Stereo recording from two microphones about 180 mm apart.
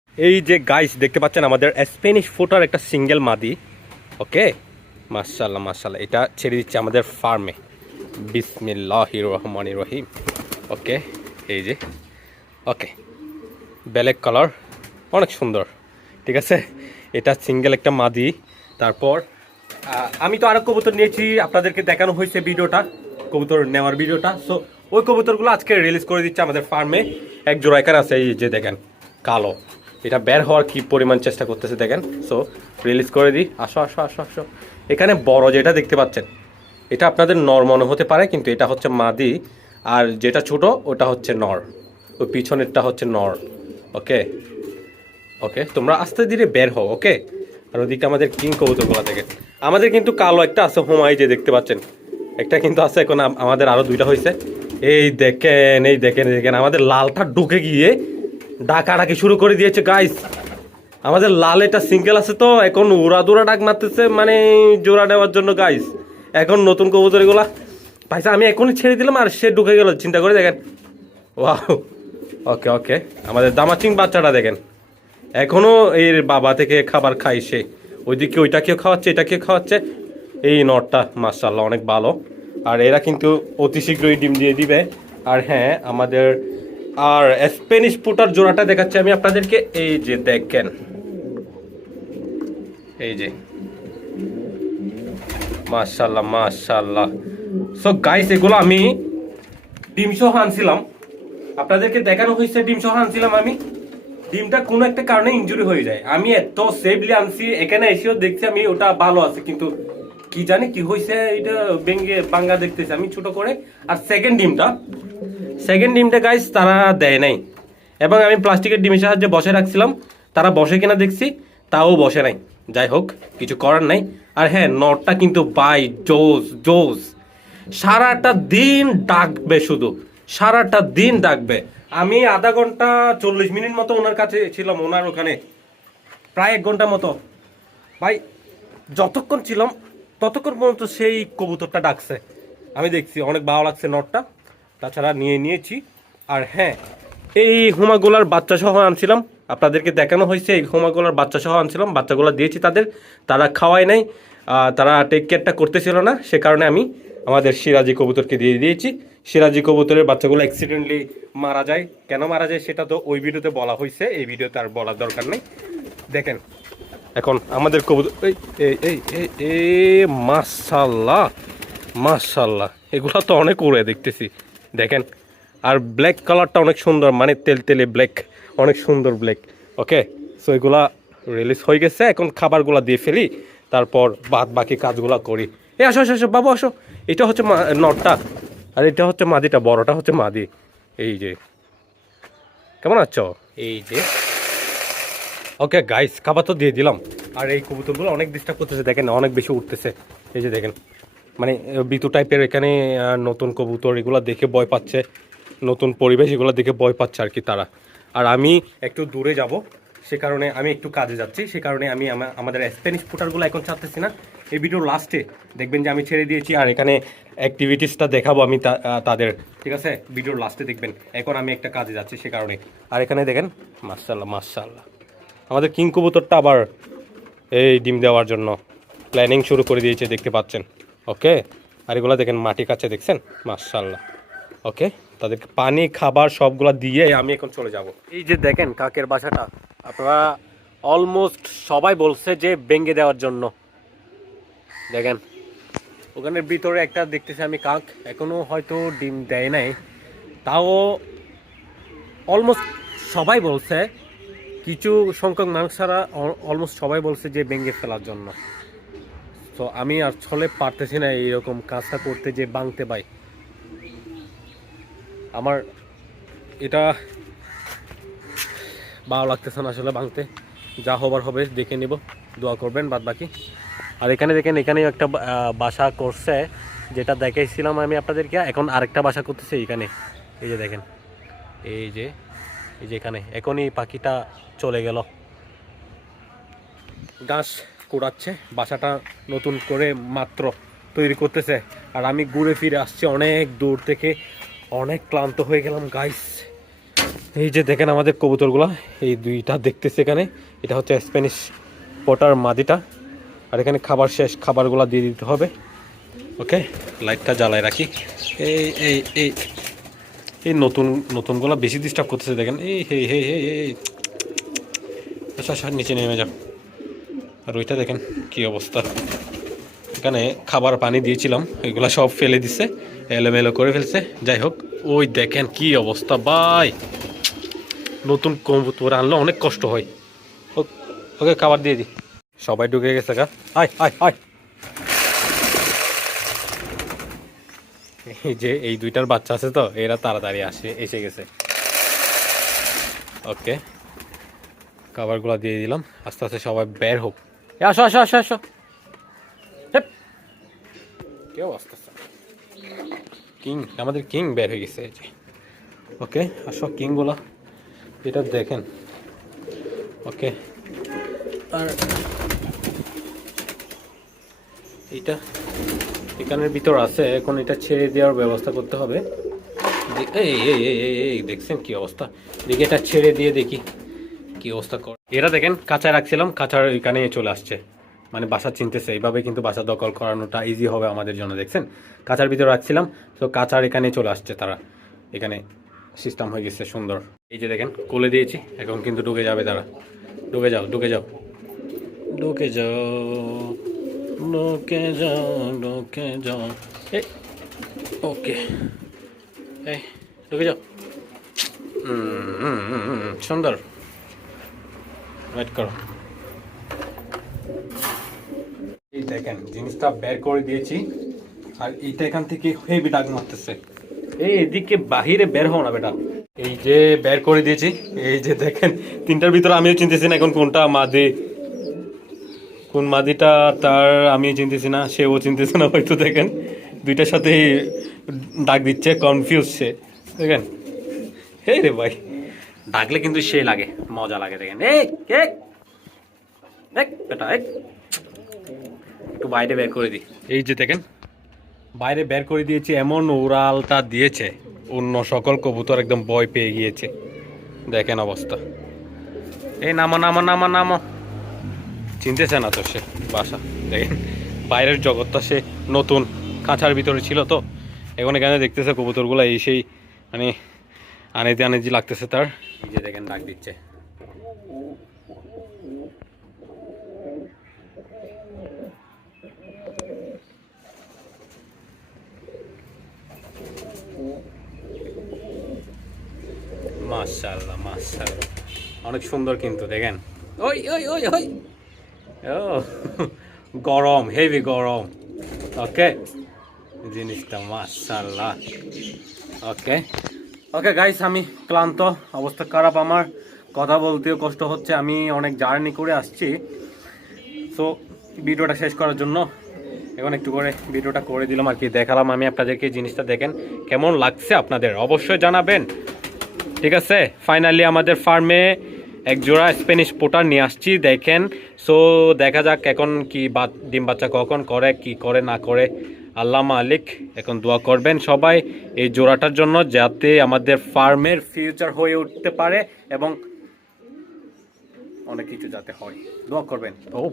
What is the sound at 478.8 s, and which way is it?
Speech, 5° right (ahead or behind).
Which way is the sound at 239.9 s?
15° right (ahead or behind).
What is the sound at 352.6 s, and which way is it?
Bird, 70° right (ahead or behind).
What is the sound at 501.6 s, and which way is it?
A man's voice, 10° left (ahead or behind).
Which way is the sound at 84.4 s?
15° right (ahead or behind).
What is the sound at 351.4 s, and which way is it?
Speech, 30° right (ahead or behind).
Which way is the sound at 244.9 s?
10° right (ahead or behind).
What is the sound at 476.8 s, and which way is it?
Speech, 5° right (ahead or behind).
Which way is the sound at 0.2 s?
5° left (ahead or behind).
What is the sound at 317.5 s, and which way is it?
A man's voice, 5° right (ahead or behind).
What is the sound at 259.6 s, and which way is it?
Speech, 20° right (ahead or behind).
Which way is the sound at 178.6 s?
15° left (ahead or behind).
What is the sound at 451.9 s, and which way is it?
Speech, 15° right (ahead or behind).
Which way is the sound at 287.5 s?
20° right (ahead or behind).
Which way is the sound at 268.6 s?
25° right (ahead or behind).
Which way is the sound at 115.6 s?
Centre (ahead or behind).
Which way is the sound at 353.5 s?
5° left (ahead or behind).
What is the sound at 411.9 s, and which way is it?
A man's voice, 10° left (ahead or behind).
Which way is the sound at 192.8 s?
10° left (ahead or behind).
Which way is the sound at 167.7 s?
5° left (ahead or behind).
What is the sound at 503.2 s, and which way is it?
Speech, centre (ahead or behind).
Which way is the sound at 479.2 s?
5° right (ahead or behind).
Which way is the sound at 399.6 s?
5° left (ahead or behind).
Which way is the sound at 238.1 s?
10° right (ahead or behind).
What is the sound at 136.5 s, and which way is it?
Speech, 15° right (ahead or behind).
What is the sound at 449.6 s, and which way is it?
Speech, 5° right (ahead or behind).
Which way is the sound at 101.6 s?
20° right (ahead or behind).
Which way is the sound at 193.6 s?
Centre (ahead or behind).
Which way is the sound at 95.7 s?
5° left (ahead or behind).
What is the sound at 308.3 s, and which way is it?
Speech, 10° right (ahead or behind).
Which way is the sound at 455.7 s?
5° right (ahead or behind).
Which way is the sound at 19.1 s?
25° right (ahead or behind).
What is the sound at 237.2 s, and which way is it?
Speech, 25° right (ahead or behind).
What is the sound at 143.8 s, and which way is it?
A man's voice, 15° right (ahead or behind).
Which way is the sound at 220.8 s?
15° right (ahead or behind).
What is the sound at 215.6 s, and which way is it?
Speech, 15° right (ahead or behind).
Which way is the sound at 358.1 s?
10° right (ahead or behind).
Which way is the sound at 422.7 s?
5° right (ahead or behind).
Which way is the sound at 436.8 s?
10° right (ahead or behind).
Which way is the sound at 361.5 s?
15° right (ahead or behind).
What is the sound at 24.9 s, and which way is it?
Speech, 10° right (ahead or behind).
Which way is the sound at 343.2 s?
Centre (ahead or behind).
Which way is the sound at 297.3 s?
5° left (ahead or behind).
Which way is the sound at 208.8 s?
20° right (ahead or behind).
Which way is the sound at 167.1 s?
5° left (ahead or behind).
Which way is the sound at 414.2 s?
15° left (ahead or behind).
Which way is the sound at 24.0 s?
25° right (ahead or behind).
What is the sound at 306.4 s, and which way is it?
Speech, 5° right (ahead or behind).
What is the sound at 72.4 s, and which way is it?
Speech, 15° left (ahead or behind).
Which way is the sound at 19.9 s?
10° right (ahead or behind).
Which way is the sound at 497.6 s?
20° right (ahead or behind).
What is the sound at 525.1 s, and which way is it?
A man's voice, 15° right (ahead or behind).